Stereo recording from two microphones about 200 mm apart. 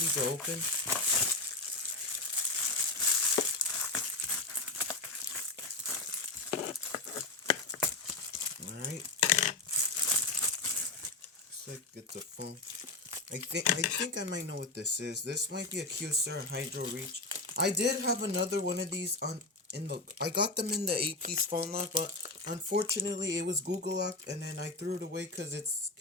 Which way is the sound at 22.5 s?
60° right (ahead or behind).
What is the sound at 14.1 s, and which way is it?
Speech, 65° right (ahead or behind).